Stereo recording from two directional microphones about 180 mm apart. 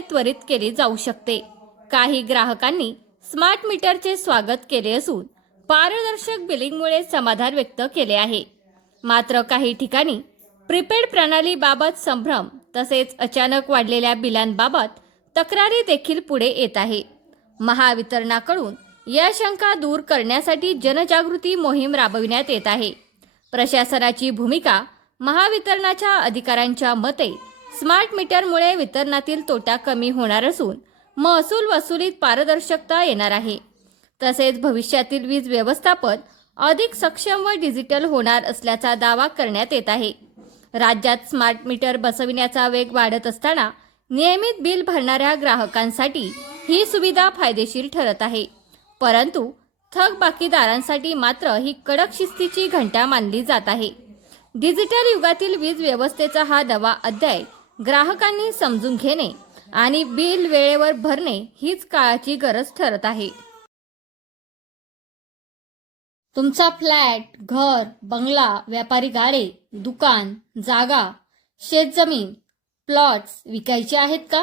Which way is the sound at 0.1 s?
35° right (ahead or behind).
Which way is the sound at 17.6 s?
35° right (ahead or behind).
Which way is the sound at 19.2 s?
35° right (ahead or behind).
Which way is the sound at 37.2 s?
35° right (ahead or behind).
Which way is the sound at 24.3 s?
35° right (ahead or behind).